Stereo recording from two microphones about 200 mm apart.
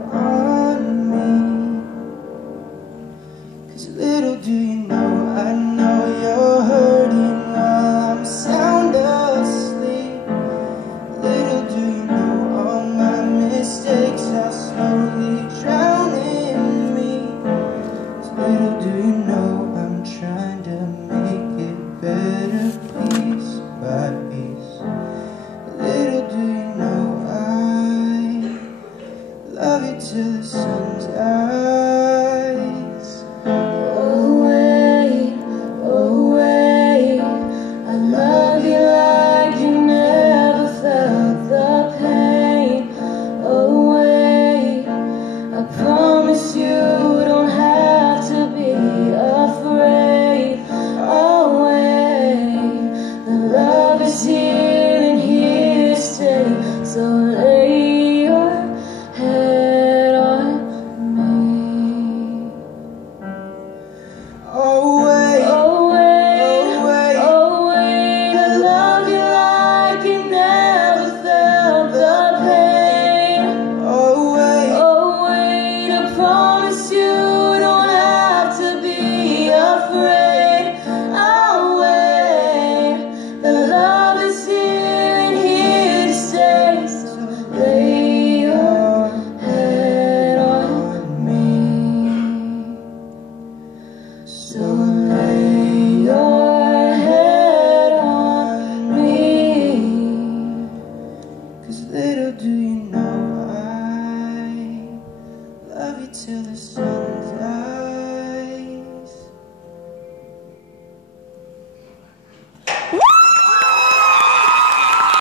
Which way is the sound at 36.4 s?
35° right (ahead or behind).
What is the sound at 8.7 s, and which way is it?
Music, 40° right (ahead or behind).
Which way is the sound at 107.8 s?
40° right (ahead or behind).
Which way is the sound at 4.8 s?
20° right (ahead or behind).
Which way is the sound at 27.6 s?
65° right (ahead or behind).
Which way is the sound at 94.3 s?
40° right (ahead or behind).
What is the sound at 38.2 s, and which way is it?
Music, 70° right (ahead or behind).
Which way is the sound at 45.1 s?
35° right (ahead or behind).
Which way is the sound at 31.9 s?
65° right (ahead or behind).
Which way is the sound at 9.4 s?
20° right (ahead or behind).